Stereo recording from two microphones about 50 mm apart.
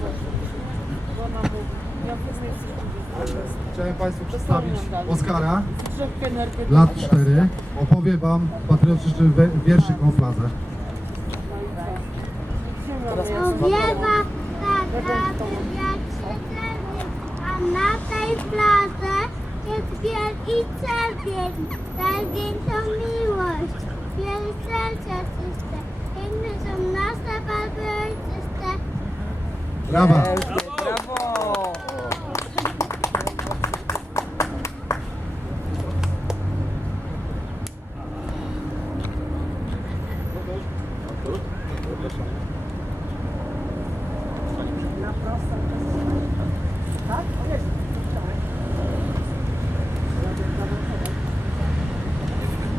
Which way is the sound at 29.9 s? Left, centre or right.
Left.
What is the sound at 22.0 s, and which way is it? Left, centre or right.
Child singing, centre.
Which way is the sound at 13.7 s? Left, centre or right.
Centre.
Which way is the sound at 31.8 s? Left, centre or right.
Left.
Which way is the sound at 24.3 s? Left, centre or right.
Centre.